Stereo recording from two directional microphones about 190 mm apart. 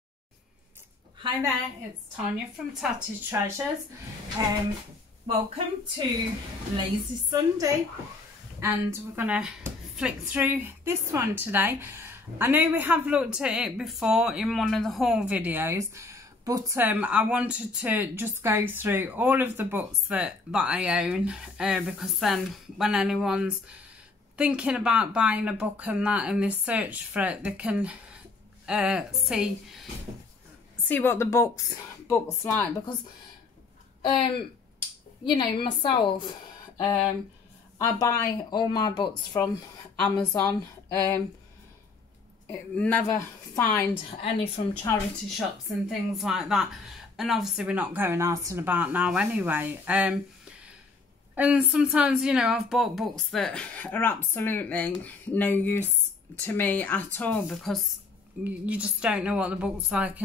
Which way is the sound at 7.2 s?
20° right (ahead or behind).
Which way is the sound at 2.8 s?
15° right (ahead or behind).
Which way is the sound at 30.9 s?
10° left (ahead or behind).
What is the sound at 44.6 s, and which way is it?
Speech, 30° left (ahead or behind).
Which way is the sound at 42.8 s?
10° left (ahead or behind).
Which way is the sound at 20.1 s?
5° right (ahead or behind).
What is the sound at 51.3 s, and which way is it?
A woman's voice, 5° right (ahead or behind).